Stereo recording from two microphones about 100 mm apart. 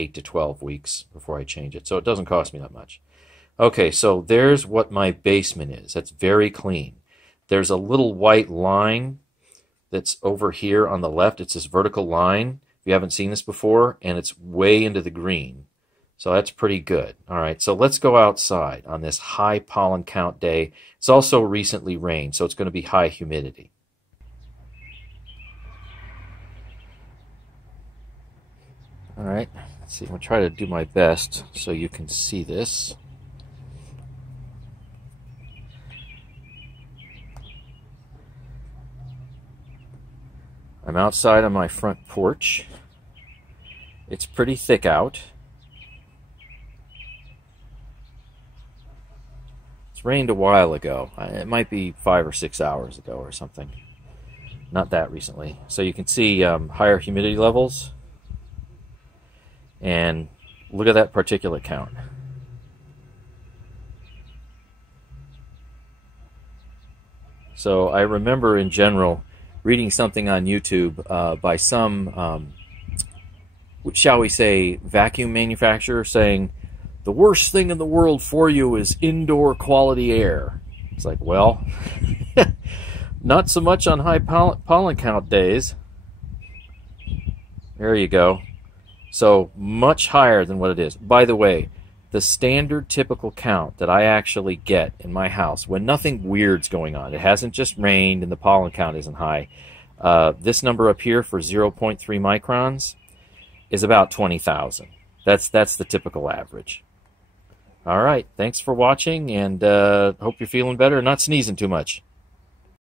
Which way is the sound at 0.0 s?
10° right (ahead or behind).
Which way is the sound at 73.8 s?
20° right (ahead or behind).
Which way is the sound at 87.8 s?
15° right (ahead or behind).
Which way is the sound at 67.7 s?
15° right (ahead or behind).